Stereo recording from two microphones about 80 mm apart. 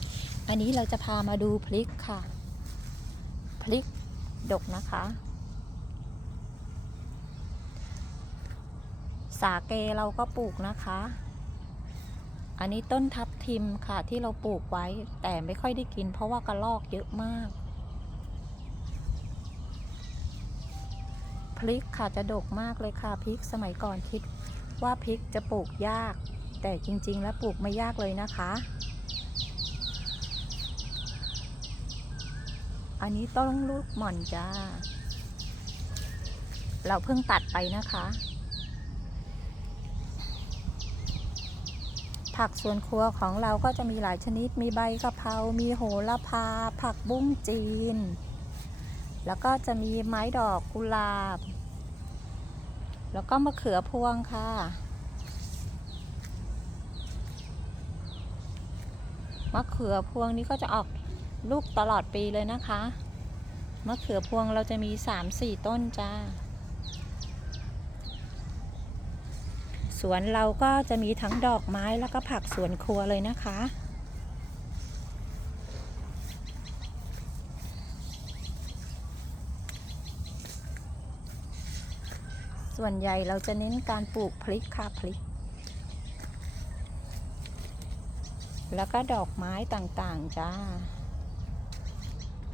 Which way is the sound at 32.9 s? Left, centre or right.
Left.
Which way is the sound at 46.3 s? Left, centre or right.
Left.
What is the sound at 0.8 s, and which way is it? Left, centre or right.
Speech, left.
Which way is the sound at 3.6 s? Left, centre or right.
Left.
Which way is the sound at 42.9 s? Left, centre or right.
Left.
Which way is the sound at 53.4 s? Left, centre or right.
Centre.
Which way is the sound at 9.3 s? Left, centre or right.
Left.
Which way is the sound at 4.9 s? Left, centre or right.
Left.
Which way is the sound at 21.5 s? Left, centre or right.
Left.